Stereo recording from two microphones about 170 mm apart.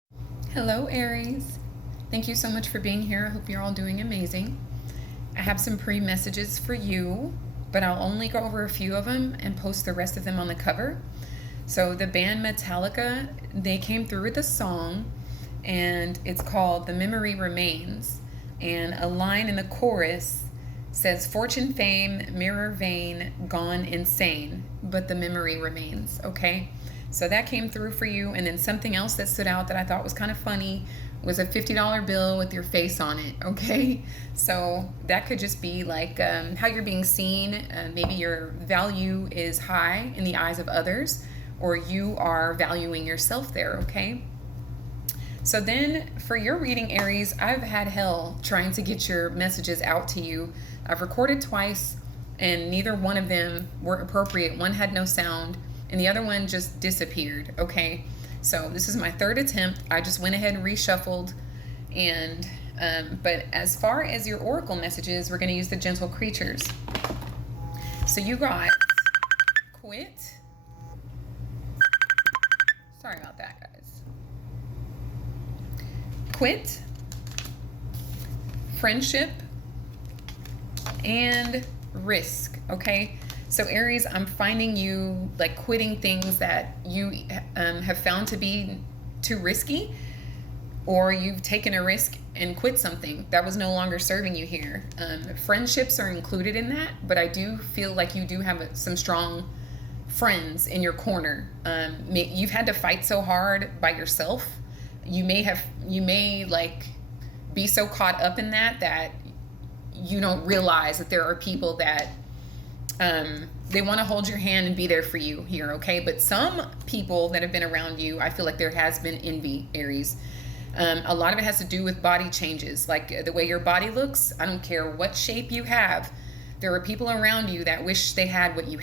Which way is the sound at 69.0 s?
55° right (ahead or behind).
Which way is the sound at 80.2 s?
20° right (ahead or behind).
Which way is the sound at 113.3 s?
20° left (ahead or behind).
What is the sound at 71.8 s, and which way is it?
Music, 55° right (ahead or behind).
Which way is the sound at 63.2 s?
15° left (ahead or behind).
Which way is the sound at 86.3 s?
20° left (ahead or behind).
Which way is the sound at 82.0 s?
15° left (ahead or behind).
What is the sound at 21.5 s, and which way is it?
A woman's voice, 15° left (ahead or behind).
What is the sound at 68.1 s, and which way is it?
Speech, 15° left (ahead or behind).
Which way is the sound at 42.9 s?
20° left (ahead or behind).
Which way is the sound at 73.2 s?
20° left (ahead or behind).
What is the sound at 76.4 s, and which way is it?
A woman's voice, 20° left (ahead or behind).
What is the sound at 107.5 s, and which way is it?
A woman's voice, 20° left (ahead or behind).